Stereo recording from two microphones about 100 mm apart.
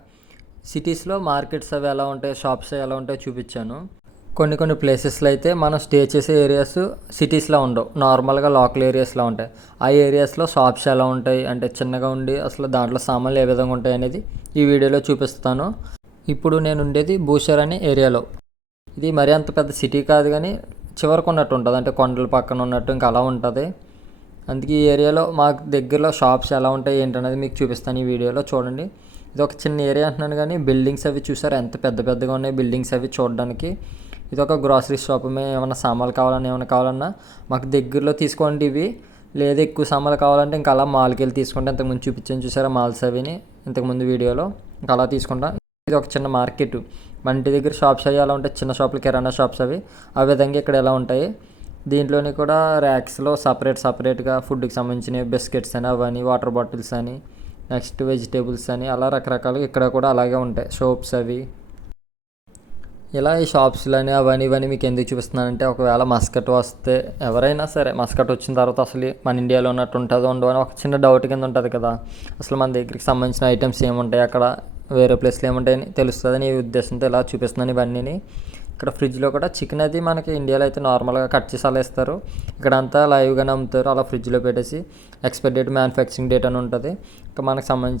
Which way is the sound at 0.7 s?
35° right (ahead or behind).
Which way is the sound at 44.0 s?
30° right (ahead or behind).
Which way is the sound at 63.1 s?
40° right (ahead or behind).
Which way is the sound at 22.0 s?
30° right (ahead or behind).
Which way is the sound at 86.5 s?
25° right (ahead or behind).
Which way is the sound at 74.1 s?
20° right (ahead or behind).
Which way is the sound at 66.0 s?
35° right (ahead or behind).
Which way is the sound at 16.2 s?
50° right (ahead or behind).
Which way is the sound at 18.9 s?
40° right (ahead or behind).